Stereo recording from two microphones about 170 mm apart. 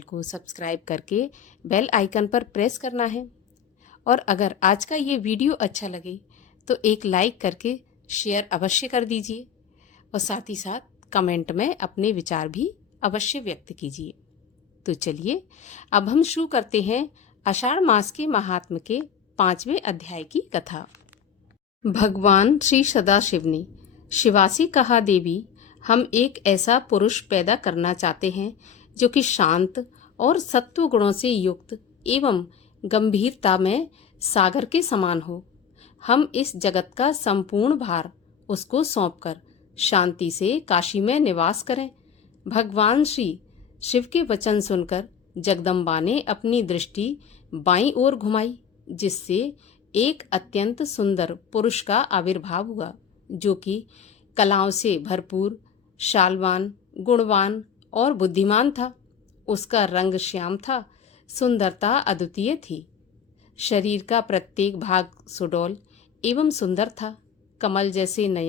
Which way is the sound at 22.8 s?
45° left (ahead or behind).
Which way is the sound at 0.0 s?
45° left (ahead or behind).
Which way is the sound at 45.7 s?
40° left (ahead or behind).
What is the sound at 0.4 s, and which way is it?
A woman's voice, 50° left (ahead or behind).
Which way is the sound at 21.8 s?
45° left (ahead or behind).